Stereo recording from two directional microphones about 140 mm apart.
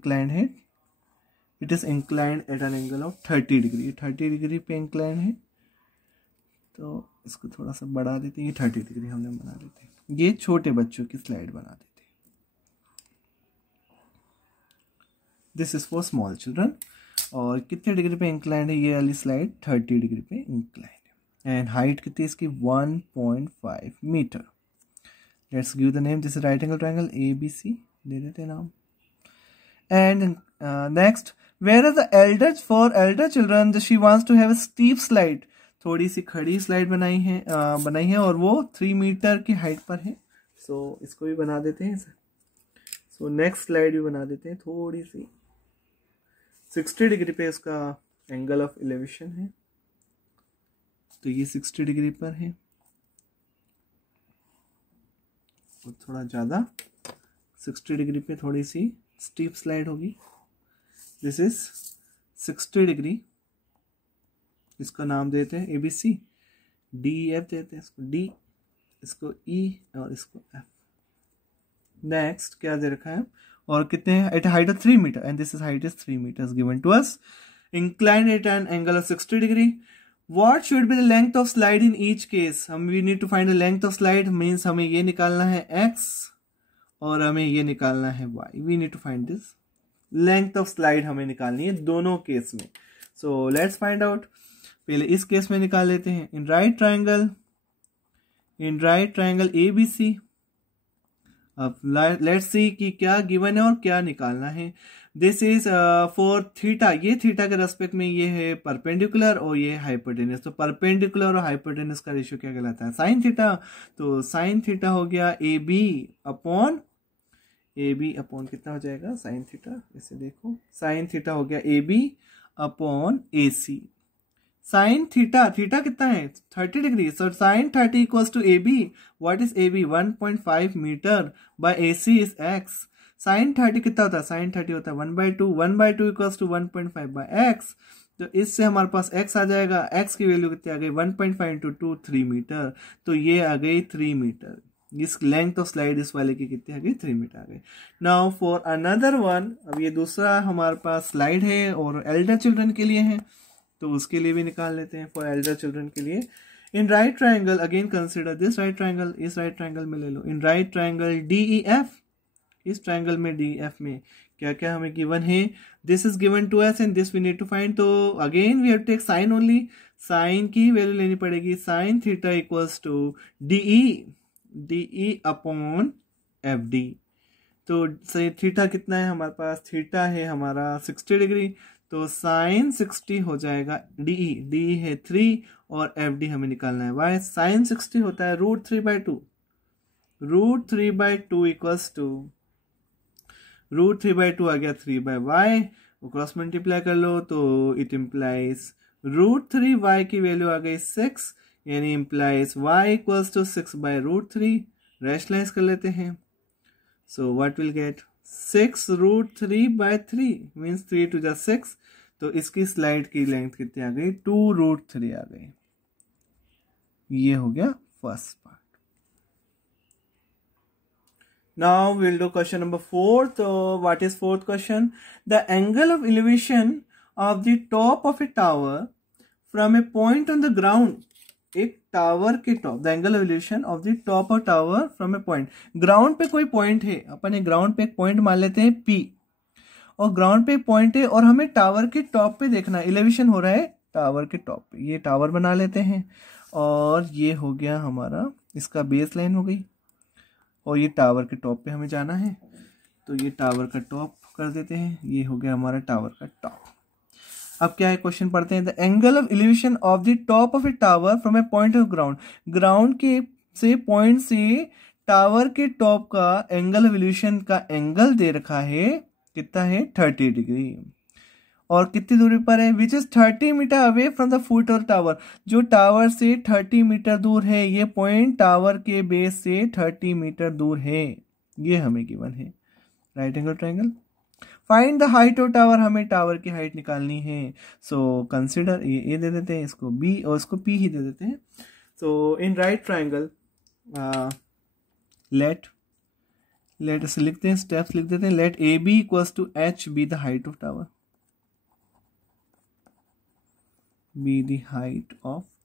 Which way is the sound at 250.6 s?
30° left (ahead or behind).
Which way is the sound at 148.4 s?
20° left (ahead or behind).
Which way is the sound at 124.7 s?
30° left (ahead or behind).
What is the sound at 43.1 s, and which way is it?
Speech, 15° left (ahead or behind).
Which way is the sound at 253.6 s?
45° left (ahead or behind).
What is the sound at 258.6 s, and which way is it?
Speech, 30° left (ahead or behind).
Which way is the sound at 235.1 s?
25° left (ahead or behind).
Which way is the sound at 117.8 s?
35° left (ahead or behind).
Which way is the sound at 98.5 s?
35° left (ahead or behind).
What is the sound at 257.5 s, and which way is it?
Speech, 25° left (ahead or behind).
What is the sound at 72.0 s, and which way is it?
Speech, 20° left (ahead or behind).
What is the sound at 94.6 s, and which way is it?
Speech, 35° left (ahead or behind).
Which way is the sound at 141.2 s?
30° left (ahead or behind).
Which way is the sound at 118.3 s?
20° left (ahead or behind).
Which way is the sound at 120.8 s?
20° left (ahead or behind).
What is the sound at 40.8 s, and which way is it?
Speech, 15° left (ahead or behind).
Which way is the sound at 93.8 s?
20° left (ahead or behind).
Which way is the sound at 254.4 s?
30° left (ahead or behind).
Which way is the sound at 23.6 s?
30° left (ahead or behind).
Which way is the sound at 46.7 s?
15° left (ahead or behind).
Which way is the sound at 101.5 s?
35° left (ahead or behind).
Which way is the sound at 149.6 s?
25° left (ahead or behind).